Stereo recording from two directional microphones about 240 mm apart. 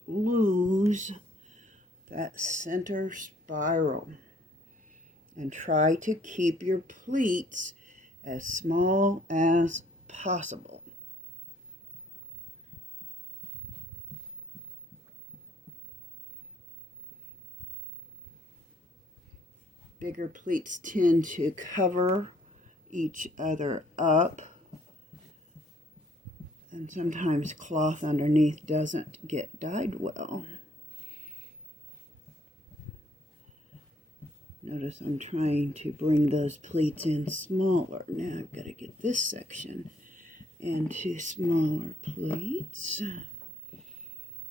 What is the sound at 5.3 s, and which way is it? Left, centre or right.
Speech, right.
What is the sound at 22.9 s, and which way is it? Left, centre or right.
Speech, right.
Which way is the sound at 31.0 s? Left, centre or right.
Right.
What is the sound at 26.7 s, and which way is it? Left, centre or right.
Speech, right.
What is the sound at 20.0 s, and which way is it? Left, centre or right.
Speech, right.